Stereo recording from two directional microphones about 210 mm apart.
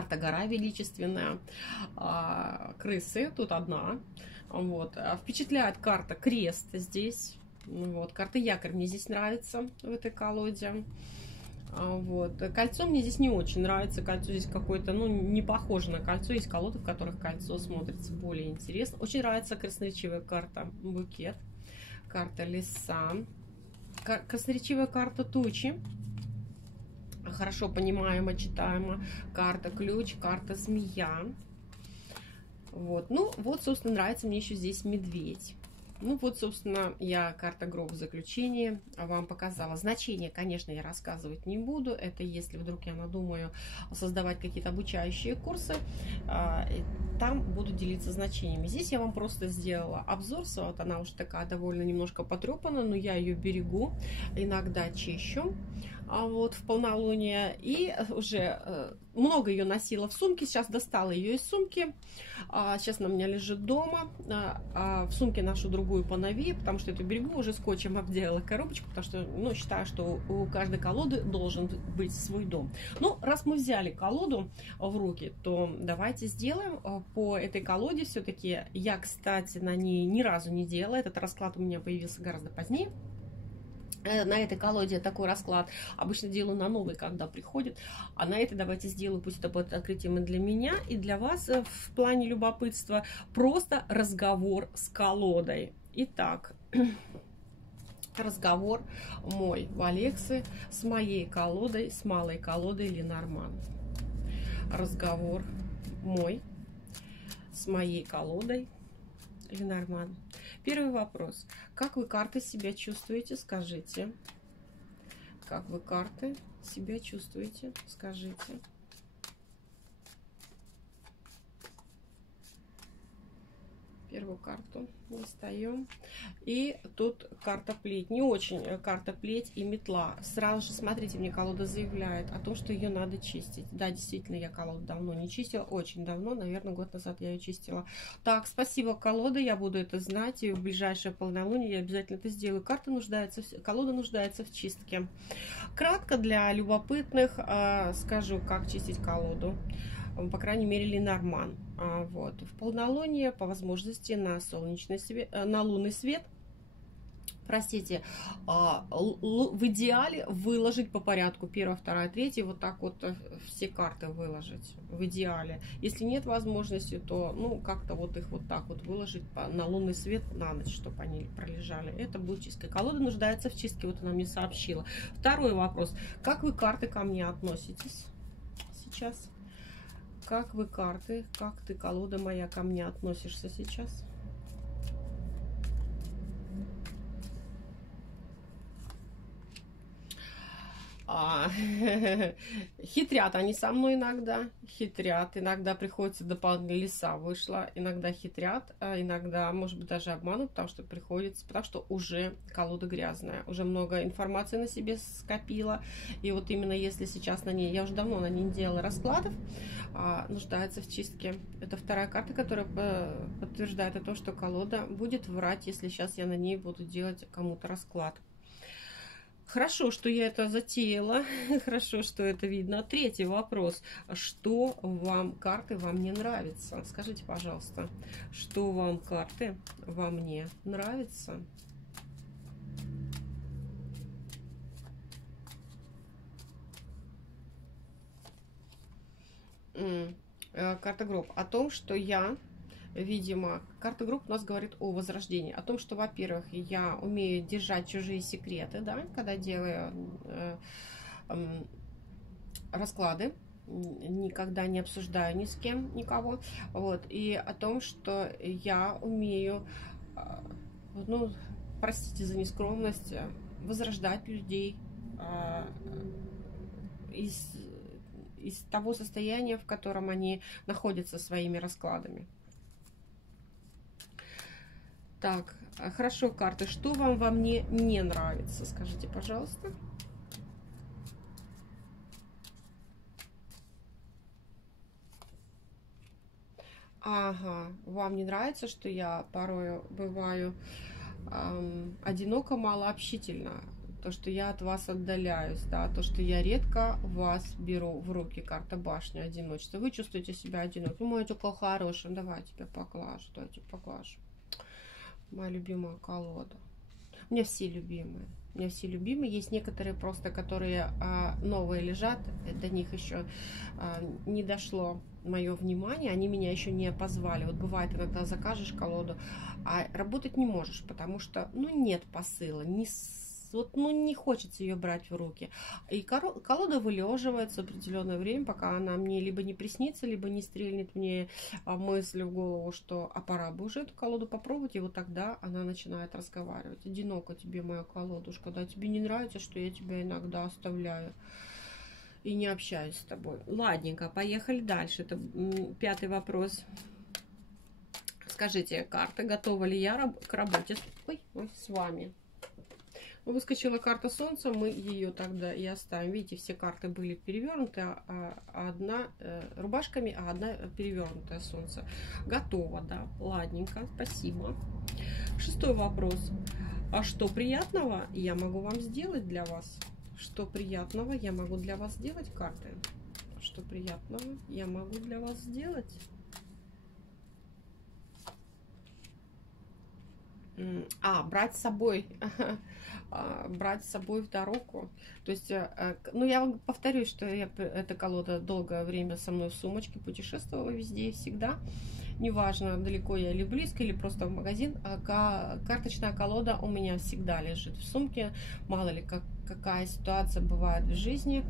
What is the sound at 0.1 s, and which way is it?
Speech, 40° left (ahead or behind).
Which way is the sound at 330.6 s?
40° left (ahead or behind).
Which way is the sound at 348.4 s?
40° left (ahead or behind).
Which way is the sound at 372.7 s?
20° left (ahead or behind).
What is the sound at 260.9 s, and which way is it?
Speech, 35° left (ahead or behind).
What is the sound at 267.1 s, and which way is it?
Speech, 35° left (ahead or behind).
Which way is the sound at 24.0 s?
40° left (ahead or behind).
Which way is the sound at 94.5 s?
40° left (ahead or behind).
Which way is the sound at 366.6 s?
40° left (ahead or behind).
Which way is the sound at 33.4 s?
40° left (ahead or behind).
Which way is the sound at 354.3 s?
45° left (ahead or behind).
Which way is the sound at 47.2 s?
35° left (ahead or behind).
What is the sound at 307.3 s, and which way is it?
Speech, 35° left (ahead or behind).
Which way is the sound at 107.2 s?
35° left (ahead or behind).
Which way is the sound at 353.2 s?
45° left (ahead or behind).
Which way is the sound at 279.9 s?
20° left (ahead or behind).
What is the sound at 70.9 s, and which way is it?
Speech, 35° left (ahead or behind).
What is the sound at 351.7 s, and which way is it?
Speech, 45° left (ahead or behind).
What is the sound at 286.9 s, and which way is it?
Speech, 35° left (ahead or behind).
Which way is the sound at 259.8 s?
35° left (ahead or behind).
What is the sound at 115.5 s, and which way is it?
Speech, 35° left (ahead or behind).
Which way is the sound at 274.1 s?
40° left (ahead or behind).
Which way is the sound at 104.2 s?
40° left (ahead or behind).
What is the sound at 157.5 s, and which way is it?
Speech, 35° left (ahead or behind).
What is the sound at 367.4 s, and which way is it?
Speech, 40° left (ahead or behind).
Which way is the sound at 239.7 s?
40° left (ahead or behind).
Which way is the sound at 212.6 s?
40° left (ahead or behind).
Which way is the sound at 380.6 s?
40° left (ahead or behind).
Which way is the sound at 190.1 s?
35° left (ahead or behind).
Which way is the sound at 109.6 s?
40° left (ahead or behind).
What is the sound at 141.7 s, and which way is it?
Speech, 45° left (ahead or behind).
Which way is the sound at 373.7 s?
40° left (ahead or behind).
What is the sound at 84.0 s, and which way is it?
Speech, 40° left (ahead or behind).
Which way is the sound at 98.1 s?
40° left (ahead or behind).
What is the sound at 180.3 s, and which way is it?
Speech, 35° left (ahead or behind).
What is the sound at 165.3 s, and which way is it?
Speech, 40° left (ahead or behind).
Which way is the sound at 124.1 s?
40° left (ahead or behind).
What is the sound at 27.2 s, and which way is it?
Speech, 40° left (ahead or behind).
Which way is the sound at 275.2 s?
40° left (ahead or behind).